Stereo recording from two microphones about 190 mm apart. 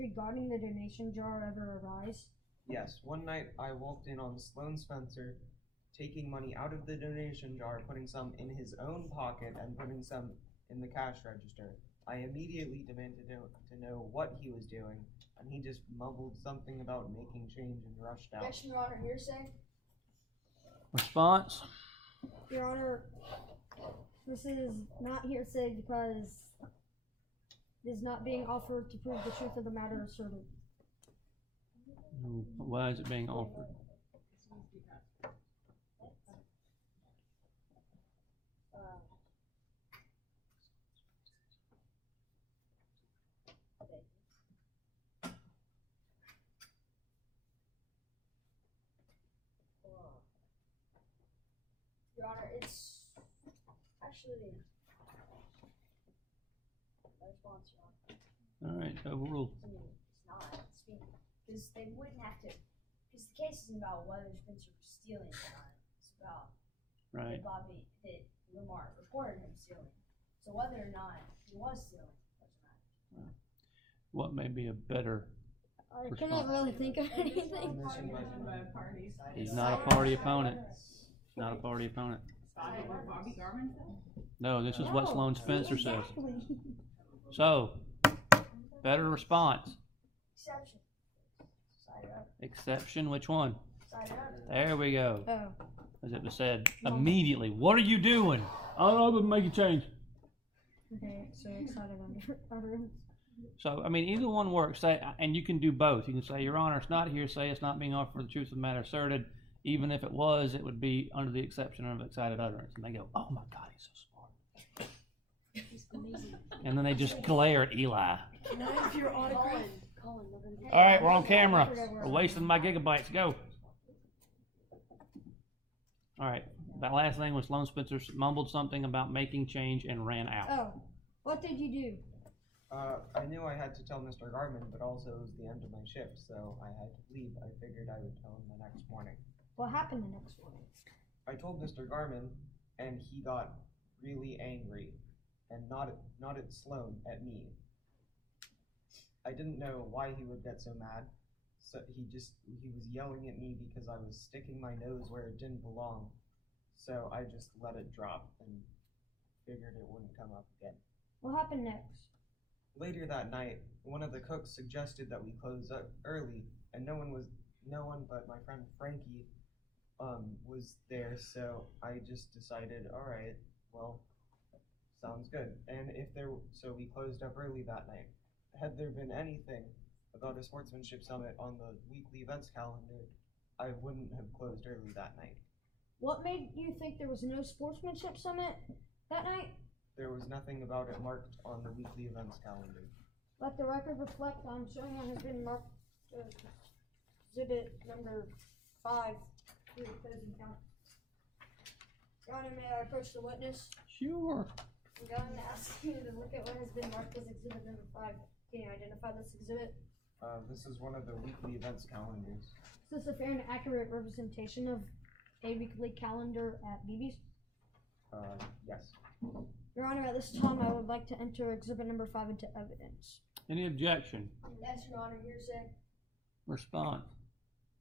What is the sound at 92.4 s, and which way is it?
Speech, 35° right (ahead or behind).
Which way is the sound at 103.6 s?
30° right (ahead or behind).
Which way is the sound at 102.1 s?
30° left (ahead or behind).